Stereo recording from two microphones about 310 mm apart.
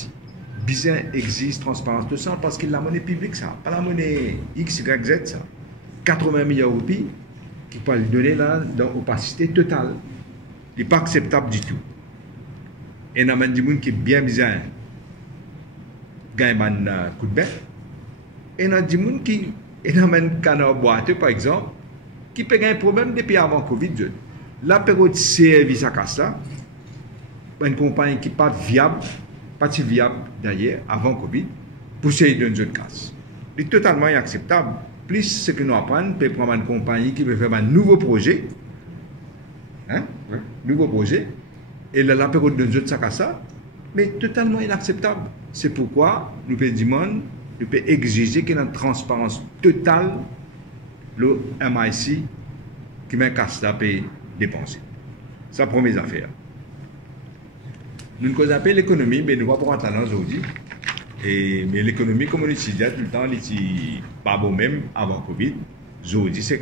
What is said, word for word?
Bizarre existe transparence de sang parce que la monnaie publique, ça, pas la monnaie X, Y, Z, ça. quatre-vingts milliards de roupies qui peut le donner là dans l'opacité totale. Il n'est pas acceptable du tout. Et il y a des gens qui est bien bizarre. Gagne un coup de bête. Et il y a des gens qui ont un canard boiteux, par exemple, qui peut gagner un problème depuis avant Covid. La période service à Casta, une compagnie qui n'est pas viable, pas si viable d'ailleurs, avant Covid, pour essayer d'une zone casse. C'est totalement inacceptable. Plus ce que nous apprenons, peut prendre une compagnie qui veut faire un nouveau projet, hein, ouais. nouveau projet, et là, la période d'une zone Casta, mais totalement inacceptable. C'est pourquoi nous pouvons demander, nous pouvons exiger qu'il y ait une transparence totale, le M I C qui met Casta payer dépenser. C'est la première affaire. Nous ne appelons l'économie, mais nous ne pouvons pas rentrer dans aujourd'hui. Mais l'économie, comme on dit tout le temps, n'est pas bon même avant Covid. Aujourd'hui, c'est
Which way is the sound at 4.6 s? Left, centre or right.
Right.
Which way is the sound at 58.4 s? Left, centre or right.
Right.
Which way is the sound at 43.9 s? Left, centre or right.
Right.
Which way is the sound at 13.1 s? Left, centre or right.
Right.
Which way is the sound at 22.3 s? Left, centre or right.
Right.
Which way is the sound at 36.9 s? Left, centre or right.
Right.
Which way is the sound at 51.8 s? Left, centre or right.
Right.